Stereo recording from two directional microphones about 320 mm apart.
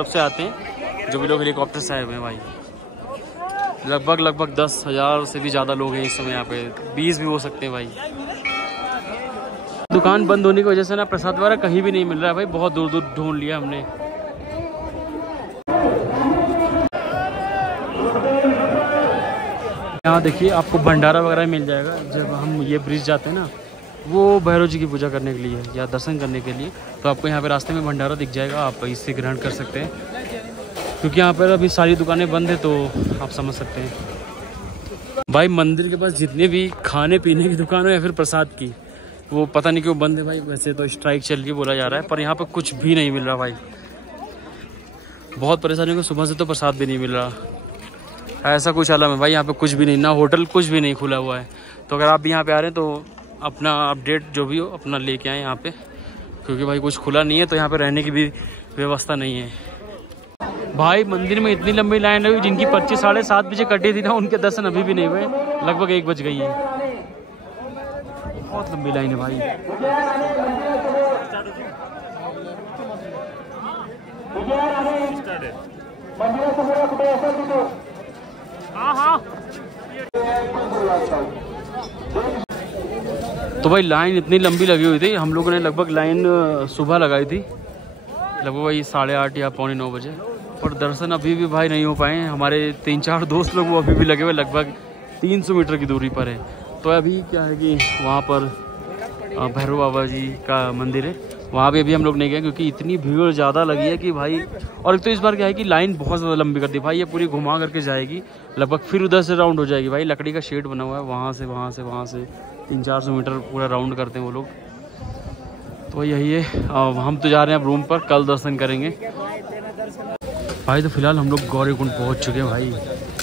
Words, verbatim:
सबसे आते हैं जो भी लोग हेलीकॉप्टर से आए हुए हैं भाई, लगभग लगभग दस हजार से भी ज़्यादा लोग हैं इस समय यहाँ पे, बीस भी हो सकते हैं भाई। दुकान बंद होने की वजह से ना प्रसाद वगैरह कहीं भी नहीं मिल रहा है भाई, बहुत दूर दूर ढूंढ लिया हमने। यहाँ देखिए आपको भंडारा वगैरह मिल जाएगा। जब हम ये ब्रिज जाते हैं ना, वो भैरव जी की पूजा करने के लिए या दर्शन करने के लिए, तो आपको यहाँ पे रास्ते में भंडारा दिख जाएगा, आप इससे ग्रहण कर सकते हैं। क्योंकि यहाँ पर अभी सारी दुकानें बंद है तो आप समझ सकते हैं भाई। मंदिर के पास जितने भी खाने पीने की दुकान है या फिर प्रसाद की, वो पता नहीं क्यों बंद है भाई। वैसे तो स्ट्राइक चल रही बोला जा रहा है, पर यहाँ पर कुछ भी नहीं मिल रहा भाई। बहुत परेशानी को, सुबह से तो प्रसाद भी नहीं मिल रहा, ऐसा कुछ आलम है भाई। यहाँ पे कुछ भी नहीं, ना होटल कुछ भी नहीं खुला हुआ है। तो अगर आप भी यहाँ पे आ रहे हैं तो अपना अपडेट जो भी हो अपना लेके आए यहाँ पे, क्योंकि भाई कुछ खुला नहीं है तो यहाँ पे रहने की भी व्यवस्था नहीं है भाई। मंदिर में इतनी लंबी लाइन लगी, जिनकी पर्ची साढ़े सात बजे कटी थी ना, उनके दर्शन अभी भी नहीं हुए, लगभग एक बज गई है। बहुत लंबी लाइन है भाई। हाँ हाँ तो भाई लाइन इतनी लंबी लगी हुई थी, हम लोगों ने लगभग लाइन सुबह लगाई थी, लगभग भाई साढ़े आठ या पौने नौ बजे, पर दर्शन अभी भी भाई नहीं हो पाए। हमारे तीन चार दोस्त लोग वो अभी भी लगे हुए, लगभग तीन सौ मीटर की दूरी पर है। तो अभी क्या है कि वहाँ पर भैरव बाबा जी का मंदिर है, वहाँ भी अभी हम लोग नहीं गए क्योंकि इतनी भीड़ ज़्यादा लगी है कि भाई। और एक तो इस बार क्या है कि लाइन बहुत ज़्यादा लंबी कर दी भाई, ये पूरी घुमा करके जाएगी, लगभग फिर उधर से राउंड हो जाएगी भाई। लकड़ी का शेड बना हुआ है, वहाँ से वहाँ से वहाँ से तीन चार सौ मीटर पूरा राउंड करते हैं वो लोग। तो यही है, हम तो जा रहे हैं अब रूम पर, कल दर्शन करेंगे भाई। तो फिलहाल हम लोग गौरीकुंड पहुँच चुके हैं भाई।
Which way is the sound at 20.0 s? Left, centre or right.
Centre.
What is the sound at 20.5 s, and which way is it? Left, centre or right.
Speech, centre.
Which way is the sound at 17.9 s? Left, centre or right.
Left.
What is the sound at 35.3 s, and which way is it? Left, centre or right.
A man's voice, centre.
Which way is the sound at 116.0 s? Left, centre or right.
Centre.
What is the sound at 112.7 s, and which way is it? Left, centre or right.
Speech, centre.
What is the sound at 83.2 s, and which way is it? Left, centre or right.
A man's voice, centre.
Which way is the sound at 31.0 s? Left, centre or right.
Centre.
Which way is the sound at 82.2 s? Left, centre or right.
Centre.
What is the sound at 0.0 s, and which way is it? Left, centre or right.
A man's voice, centre.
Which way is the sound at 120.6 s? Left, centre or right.
Centre.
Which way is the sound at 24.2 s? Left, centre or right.
Centre.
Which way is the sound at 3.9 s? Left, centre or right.
Centre.